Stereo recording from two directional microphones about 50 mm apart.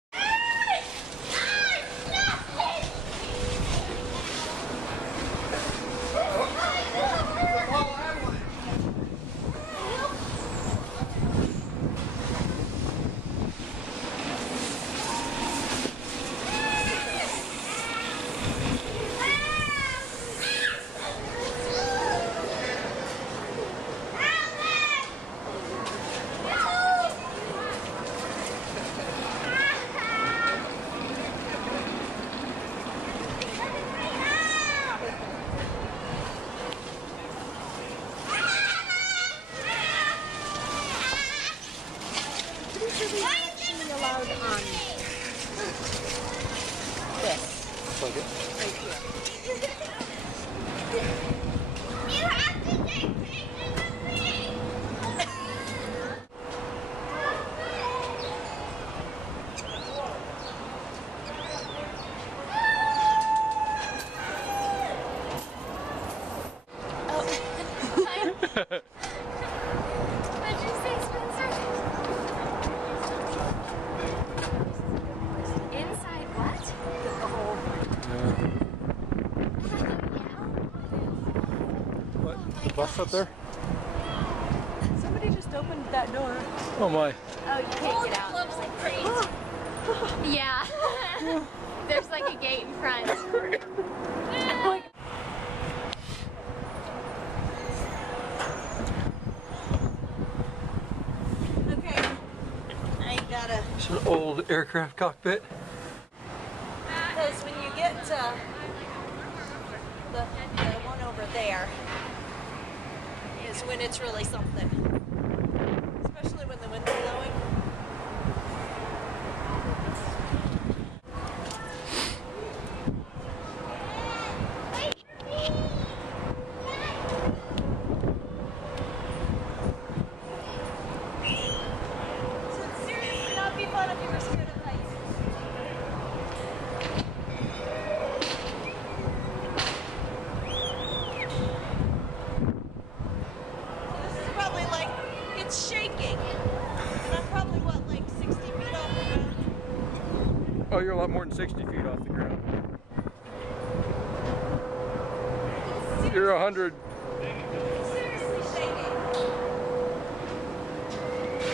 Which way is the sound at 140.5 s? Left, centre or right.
Left.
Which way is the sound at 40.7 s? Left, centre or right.
Centre.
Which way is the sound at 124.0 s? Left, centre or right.
Left.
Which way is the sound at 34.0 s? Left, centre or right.
Right.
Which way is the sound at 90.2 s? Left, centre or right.
Left.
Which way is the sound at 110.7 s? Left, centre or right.
Centre.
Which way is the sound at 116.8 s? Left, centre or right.
Centre.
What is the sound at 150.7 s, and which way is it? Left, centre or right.
Wind noise, left.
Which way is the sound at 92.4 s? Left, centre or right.
Left.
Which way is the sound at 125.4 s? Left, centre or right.
Left.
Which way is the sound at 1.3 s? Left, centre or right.
Centre.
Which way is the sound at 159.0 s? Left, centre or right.
Centre.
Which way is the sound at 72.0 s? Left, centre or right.
Left.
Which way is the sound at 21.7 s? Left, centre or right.
Left.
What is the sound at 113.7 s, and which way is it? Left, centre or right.
Speech, centre.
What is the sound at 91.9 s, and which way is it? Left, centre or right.
Vehicle, left.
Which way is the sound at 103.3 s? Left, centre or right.
Centre.